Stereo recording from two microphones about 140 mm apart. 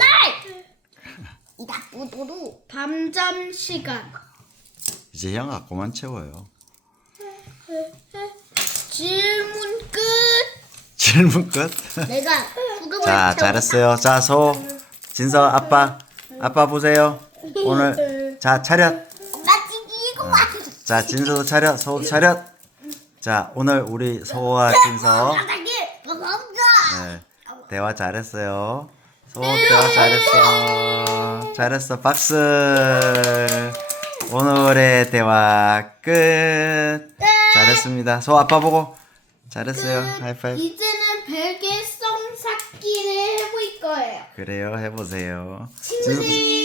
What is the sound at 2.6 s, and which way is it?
A woman's voice, 15° left (ahead or behind).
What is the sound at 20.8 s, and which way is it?
Speech, 15° right (ahead or behind).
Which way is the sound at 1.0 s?
Centre (ahead or behind).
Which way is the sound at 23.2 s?
10° right (ahead or behind).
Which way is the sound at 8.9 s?
10° left (ahead or behind).